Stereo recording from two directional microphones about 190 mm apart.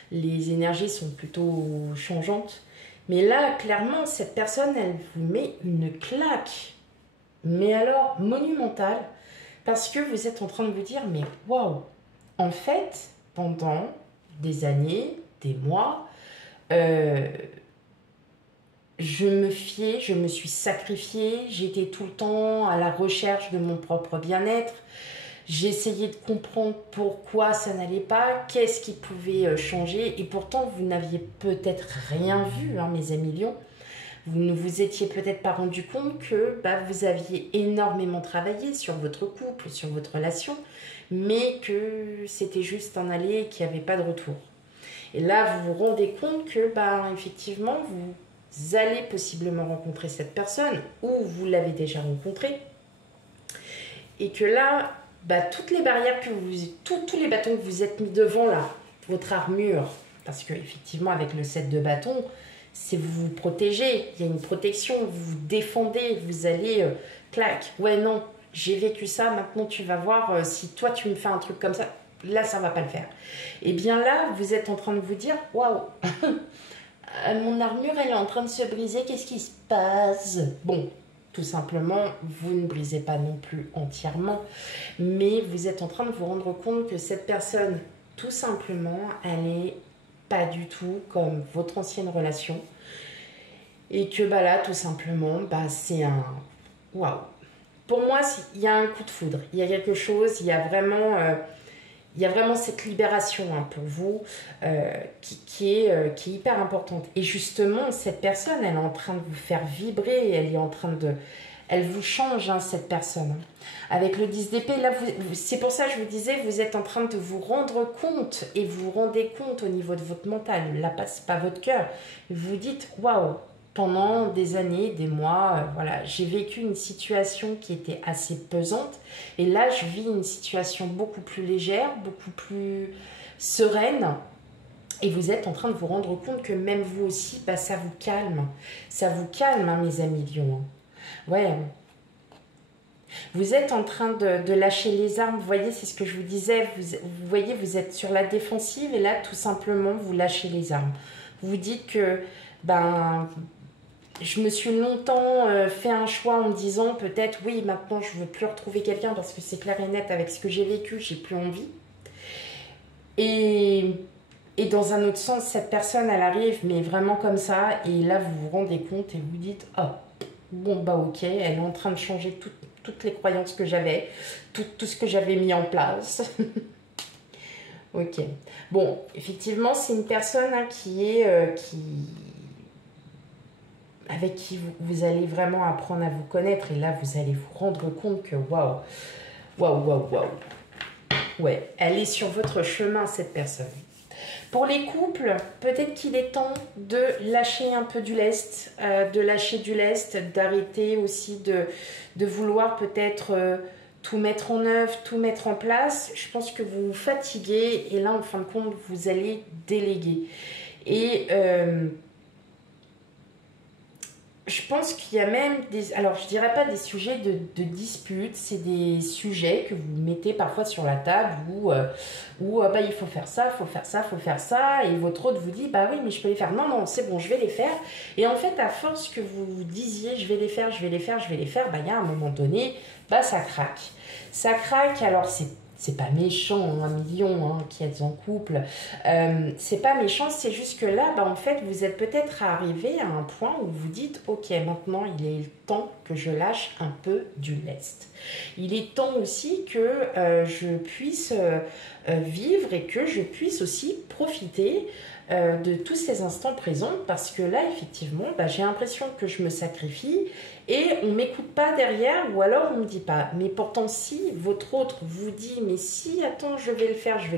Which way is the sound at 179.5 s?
30° right (ahead or behind).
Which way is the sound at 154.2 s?
30° right (ahead or behind).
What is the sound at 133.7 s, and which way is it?
A woman's voice, 30° right (ahead or behind).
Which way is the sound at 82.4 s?
35° right (ahead or behind).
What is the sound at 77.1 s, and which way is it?
Speech, 35° right (ahead or behind).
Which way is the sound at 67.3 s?
40° right (ahead or behind).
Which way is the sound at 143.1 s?
30° right (ahead or behind).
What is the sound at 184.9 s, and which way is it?
A woman's voice, 30° right (ahead or behind).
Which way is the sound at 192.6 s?
45° right (ahead or behind).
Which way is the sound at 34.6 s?
35° right (ahead or behind).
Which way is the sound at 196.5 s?
30° right (ahead or behind).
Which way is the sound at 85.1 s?
35° right (ahead or behind).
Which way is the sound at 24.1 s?
35° right (ahead or behind).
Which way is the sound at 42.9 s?
40° right (ahead or behind).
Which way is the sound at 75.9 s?
35° right (ahead or behind).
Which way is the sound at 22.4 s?
35° right (ahead or behind).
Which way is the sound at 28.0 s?
35° right (ahead or behind).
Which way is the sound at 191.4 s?
35° right (ahead or behind).